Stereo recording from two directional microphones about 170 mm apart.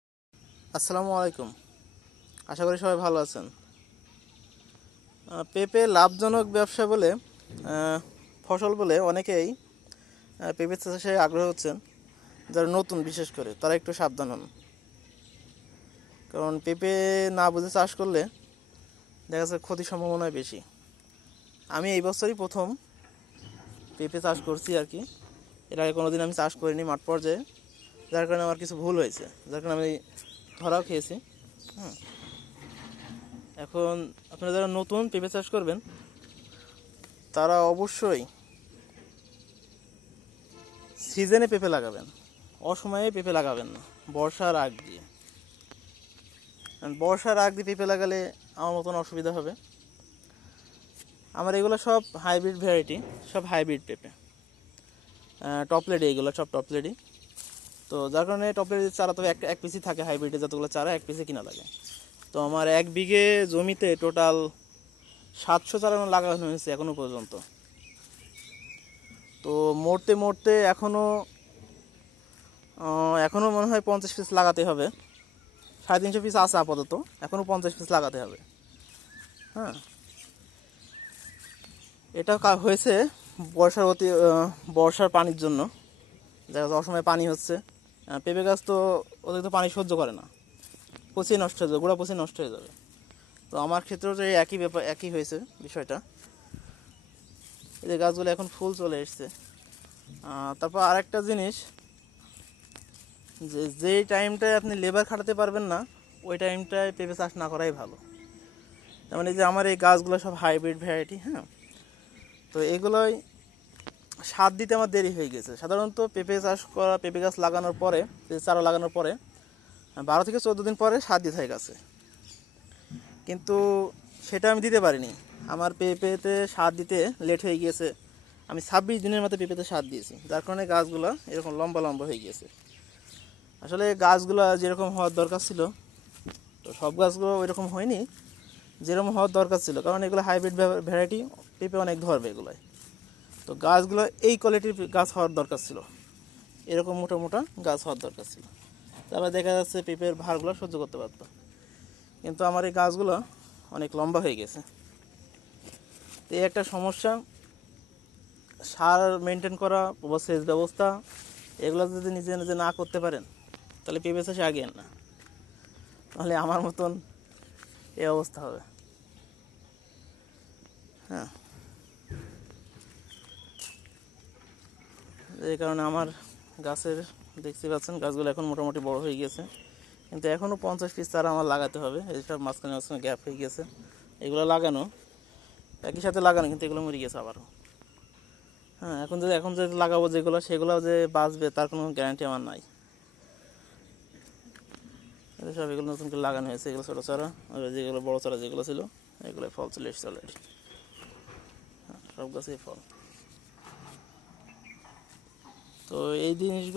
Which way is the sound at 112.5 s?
20° left (ahead or behind).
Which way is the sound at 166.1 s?
10° left (ahead or behind).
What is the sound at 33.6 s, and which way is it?
Speech, 5° left (ahead or behind).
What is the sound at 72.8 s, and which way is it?
Speech, 5° left (ahead or behind).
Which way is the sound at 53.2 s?
5° left (ahead or behind).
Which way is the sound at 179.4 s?
5° right (ahead or behind).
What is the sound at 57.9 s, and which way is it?
Speech, 15° left (ahead or behind).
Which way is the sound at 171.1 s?
Centre (ahead or behind).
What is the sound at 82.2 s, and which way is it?
Speech, 20° left (ahead or behind).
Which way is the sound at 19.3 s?
Centre (ahead or behind).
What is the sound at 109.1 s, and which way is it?
Speech, 10° left (ahead or behind).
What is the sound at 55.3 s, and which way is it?
Speech, 10° left (ahead or behind).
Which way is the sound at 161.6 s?
Centre (ahead or behind).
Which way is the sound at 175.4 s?
10° left (ahead or behind).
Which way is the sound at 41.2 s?
15° left (ahead or behind).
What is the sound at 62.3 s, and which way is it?
Speech, centre (ahead or behind).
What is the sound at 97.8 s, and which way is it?
Speech, 10° left (ahead or behind).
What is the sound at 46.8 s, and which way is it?
Speech, 10° left (ahead or behind).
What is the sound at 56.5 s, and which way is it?
Speech, centre (ahead or behind).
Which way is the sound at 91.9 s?
25° left (ahead or behind).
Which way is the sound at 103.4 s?
15° left (ahead or behind).